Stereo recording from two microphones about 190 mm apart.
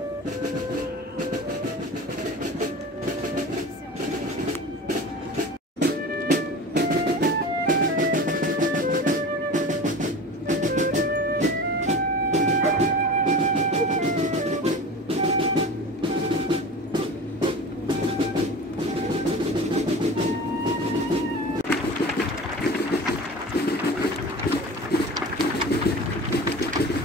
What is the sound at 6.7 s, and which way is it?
Music, 60° right (ahead or behind).